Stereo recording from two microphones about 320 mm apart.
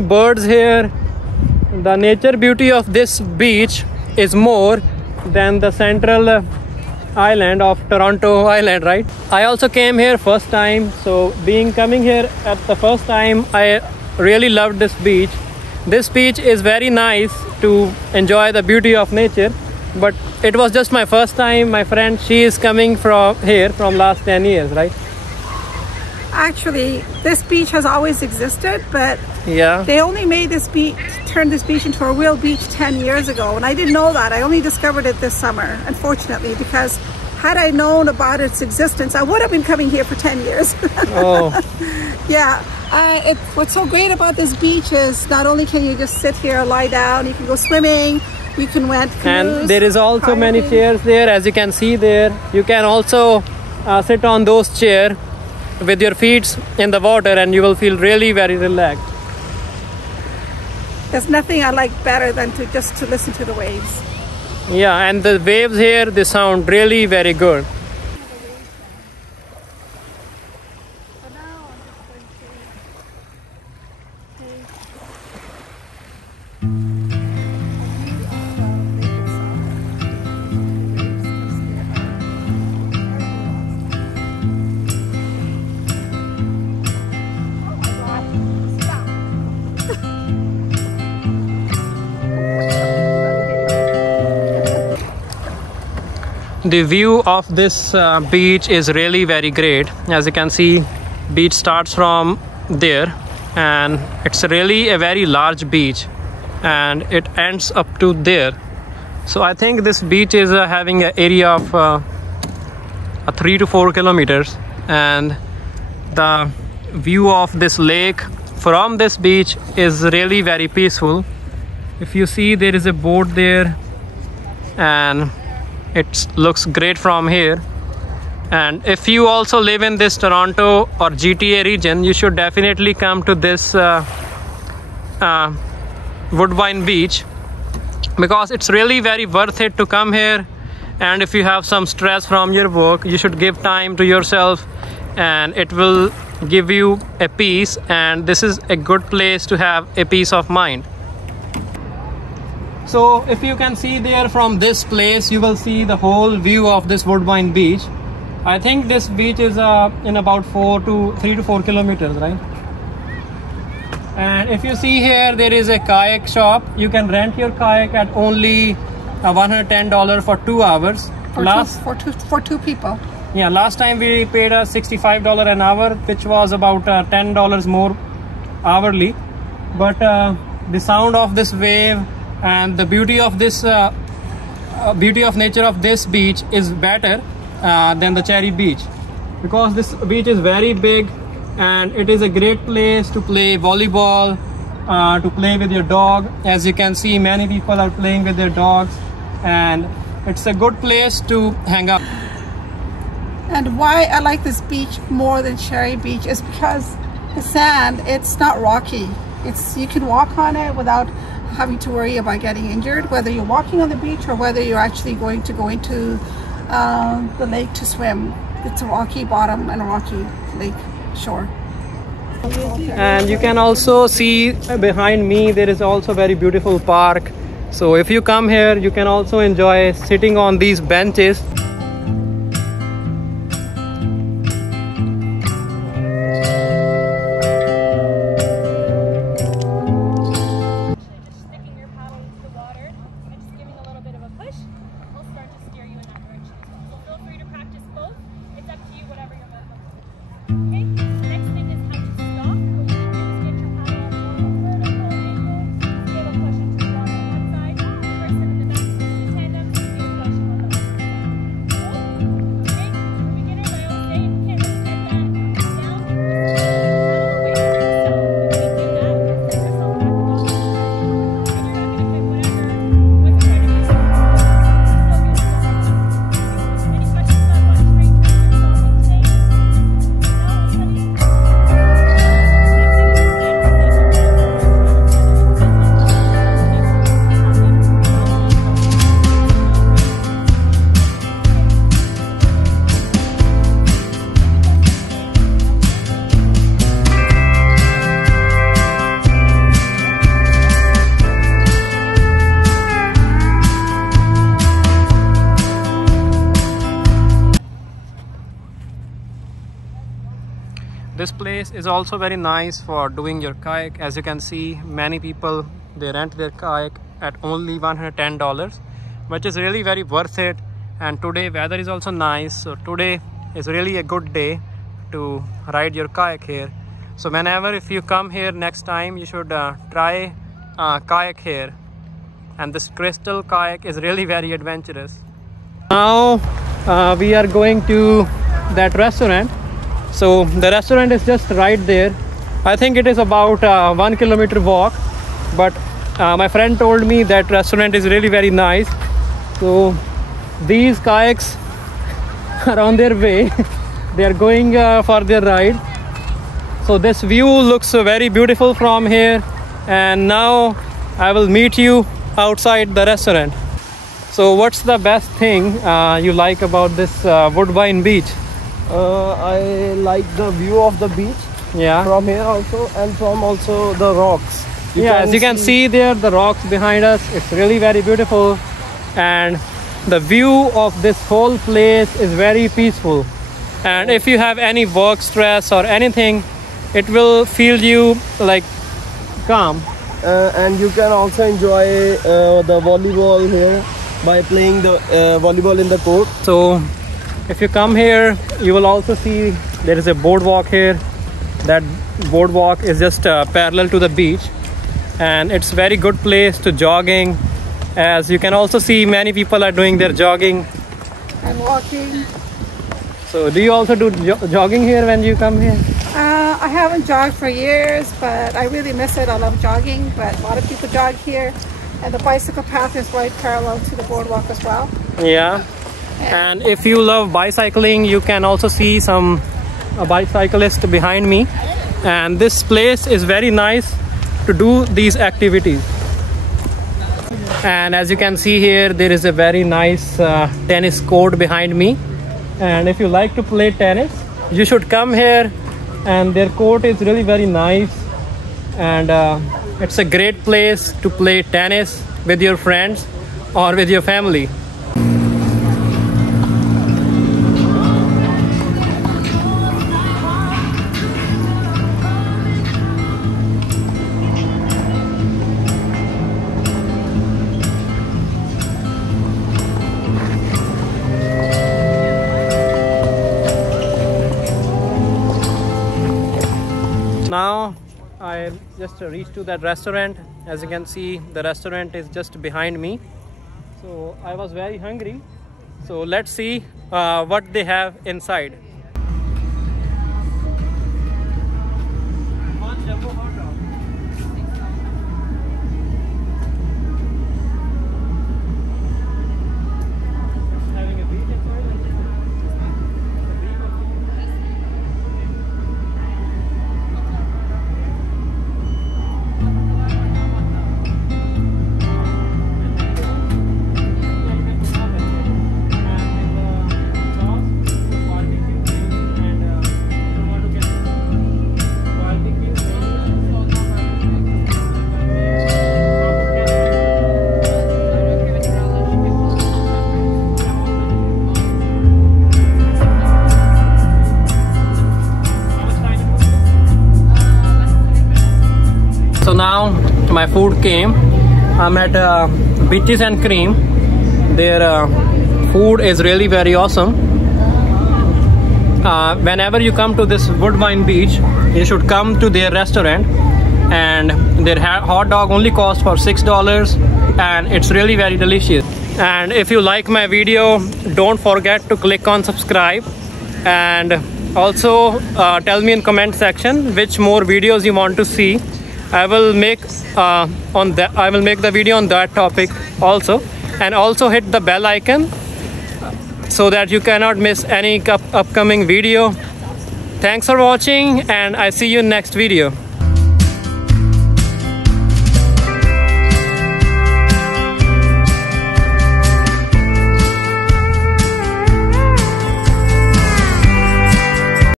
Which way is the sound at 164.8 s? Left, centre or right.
Centre.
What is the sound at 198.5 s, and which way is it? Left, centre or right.
Speech, centre.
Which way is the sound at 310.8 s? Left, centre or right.
Centre.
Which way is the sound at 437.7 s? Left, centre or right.
Centre.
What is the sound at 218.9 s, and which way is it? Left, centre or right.
Speech, centre.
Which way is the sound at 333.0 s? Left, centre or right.
Centre.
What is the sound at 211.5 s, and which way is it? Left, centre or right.
Speech, centre.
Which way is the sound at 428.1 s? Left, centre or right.
Centre.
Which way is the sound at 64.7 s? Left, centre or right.
Centre.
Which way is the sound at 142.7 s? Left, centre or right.
Centre.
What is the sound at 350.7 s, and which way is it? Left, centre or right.
Speech, centre.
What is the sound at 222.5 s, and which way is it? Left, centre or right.
Speech, centre.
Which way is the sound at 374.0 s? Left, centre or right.
Centre.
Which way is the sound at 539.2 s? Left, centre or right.
Centre.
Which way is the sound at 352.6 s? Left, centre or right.
Centre.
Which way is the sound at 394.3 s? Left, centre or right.
Right.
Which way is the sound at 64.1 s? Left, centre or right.
Centre.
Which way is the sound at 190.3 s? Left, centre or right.
Centre.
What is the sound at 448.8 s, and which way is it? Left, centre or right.
Speech, centre.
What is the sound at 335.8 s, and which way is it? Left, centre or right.
Speech, centre.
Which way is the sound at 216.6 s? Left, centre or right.
Centre.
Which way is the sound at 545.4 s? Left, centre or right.
Centre.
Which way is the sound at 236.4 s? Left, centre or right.
Centre.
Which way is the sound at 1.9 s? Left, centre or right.
Centre.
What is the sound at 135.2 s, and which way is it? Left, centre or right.
Speech, centre.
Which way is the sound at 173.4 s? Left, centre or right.
Centre.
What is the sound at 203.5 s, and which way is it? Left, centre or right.
Speech, centre.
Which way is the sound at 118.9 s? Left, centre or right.
Centre.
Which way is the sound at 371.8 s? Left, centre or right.
Centre.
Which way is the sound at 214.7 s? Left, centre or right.
Centre.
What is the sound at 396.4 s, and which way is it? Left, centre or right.
Speech, centre.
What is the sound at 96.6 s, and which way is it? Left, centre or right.
Speech, centre.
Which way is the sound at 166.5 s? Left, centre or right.
Centre.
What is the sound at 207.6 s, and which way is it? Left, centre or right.
Speech, centre.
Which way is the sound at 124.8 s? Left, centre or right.
Centre.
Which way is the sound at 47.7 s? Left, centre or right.
Centre.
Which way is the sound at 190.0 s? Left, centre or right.
Centre.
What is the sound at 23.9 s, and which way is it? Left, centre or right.
Speech, centre.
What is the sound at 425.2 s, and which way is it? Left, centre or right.
Speech, centre.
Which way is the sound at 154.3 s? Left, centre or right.
Centre.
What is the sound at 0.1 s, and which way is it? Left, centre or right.
Speech, centre.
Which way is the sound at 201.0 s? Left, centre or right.
Centre.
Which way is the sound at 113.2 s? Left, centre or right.
Centre.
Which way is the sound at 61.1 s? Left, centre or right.
Centre.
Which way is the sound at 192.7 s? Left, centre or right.
Right.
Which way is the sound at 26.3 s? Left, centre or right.
Centre.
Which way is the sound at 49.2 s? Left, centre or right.
Centre.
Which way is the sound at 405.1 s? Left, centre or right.
Centre.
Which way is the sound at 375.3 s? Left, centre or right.
Centre.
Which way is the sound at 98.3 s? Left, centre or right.
Centre.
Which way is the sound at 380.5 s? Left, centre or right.
Centre.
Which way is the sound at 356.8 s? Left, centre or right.
Centre.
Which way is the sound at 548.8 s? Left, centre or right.
Centre.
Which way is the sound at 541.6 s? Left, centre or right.
Centre.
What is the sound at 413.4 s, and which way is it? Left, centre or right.
Speech, centre.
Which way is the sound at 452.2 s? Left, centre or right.
Centre.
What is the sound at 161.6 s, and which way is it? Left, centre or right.
Speech, centre.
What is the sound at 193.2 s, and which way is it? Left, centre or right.
Speech, centre.